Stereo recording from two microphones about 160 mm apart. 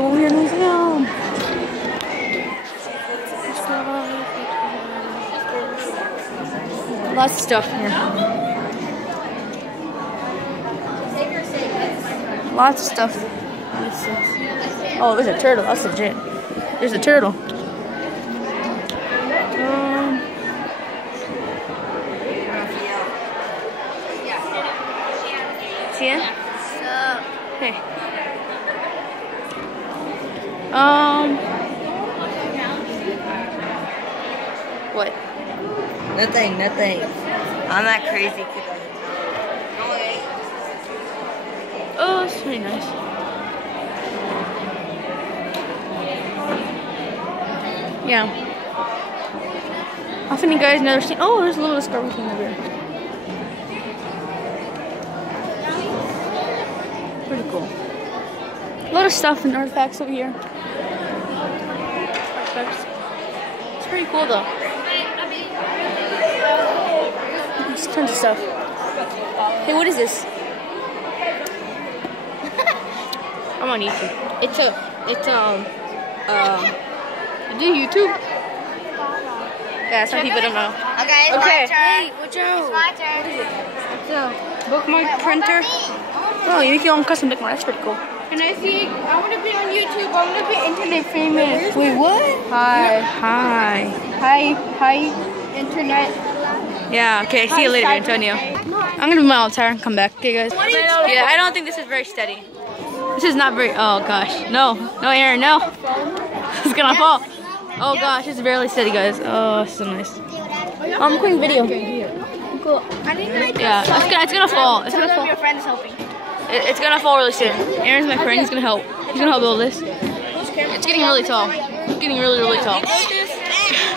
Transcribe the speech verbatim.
Oui, allons-y. Lots of stuff here. Lots of stuff. Oh, there's a turtle. That's legit. There's a turtle. Um, Tia? Hey. Um. What? Nothing, nothing. I'm that crazy kid. Oh, it's pretty nice. Yeah. How many guys never seen? Oh, there's a little discovery thing over here. Pretty cool. A lot of stuff and artifacts over here. Artifacts. It's pretty cool though. There's tons of stuff. Hey, what is this? I'm on YouTube. It's a, it's um, um, you do YouTube? Yeah, some people don't know. Okay, it's okay. My turn. Hey, what's your? It's my turn. What is it? It's a bookmark Wait, printer. Oh, you make your own custom bookmark. That's pretty cool. Can I see? I want to be on YouTube. I want to be internet famous. Wait, what? Hi. Hi. Hi. Hi. Internet. Yeah. Okay. See you later, Antonio. I'm gonna be my altar and come back. Okay, guys. Yeah, I don't think this is very steady. This is not very. Oh gosh. No. No, Aaron. No. It's gonna fall. Oh gosh, it's barely steady, guys. Oh, so nice. Oh, I'm quitting video. Cool. Yeah, it's gonna, it's gonna fall. It's gonna fall. Your friend is helping. It, it's gonna fall really soon. Aaron's my friend. He's gonna help. He's gonna help build this. It's getting really tall. It's getting really, really tall.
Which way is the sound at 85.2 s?
70° left (ahead or behind).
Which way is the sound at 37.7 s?
Centre (ahead or behind).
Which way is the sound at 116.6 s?
Centre (ahead or behind).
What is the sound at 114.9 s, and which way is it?
A woman's voice, 75° left (ahead or behind).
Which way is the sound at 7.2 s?
5° right (ahead or behind).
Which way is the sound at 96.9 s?
5° left (ahead or behind).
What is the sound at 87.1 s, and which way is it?
A woman's voice, 10° left (ahead or behind).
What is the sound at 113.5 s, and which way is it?
Speech, centre (ahead or behind).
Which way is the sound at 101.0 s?
Centre (ahead or behind).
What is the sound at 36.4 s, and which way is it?
A woman's voice, 70° right (ahead or behind).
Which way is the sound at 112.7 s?
90° left.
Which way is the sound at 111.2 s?
25° left (ahead or behind).